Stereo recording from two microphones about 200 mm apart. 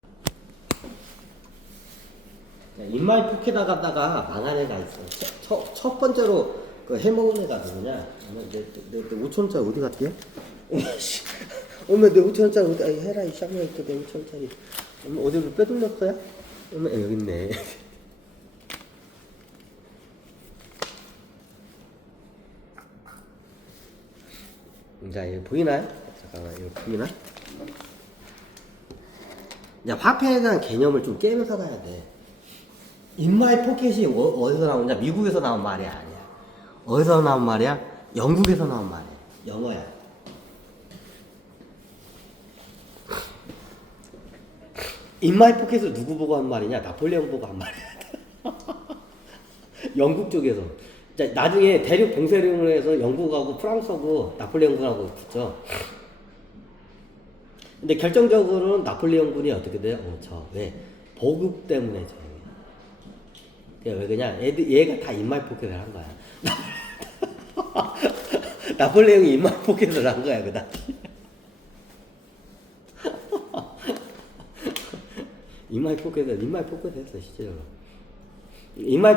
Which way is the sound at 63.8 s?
10° left (ahead or behind).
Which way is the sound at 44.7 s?
5° left (ahead or behind).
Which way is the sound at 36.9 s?
Centre (ahead or behind).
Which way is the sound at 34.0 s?
15° right (ahead or behind).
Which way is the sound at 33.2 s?
35° right (ahead or behind).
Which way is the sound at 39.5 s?
30° right (ahead or behind).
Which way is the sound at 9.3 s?
20° right (ahead or behind).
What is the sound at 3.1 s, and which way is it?
A man's voice, 25° right (ahead or behind).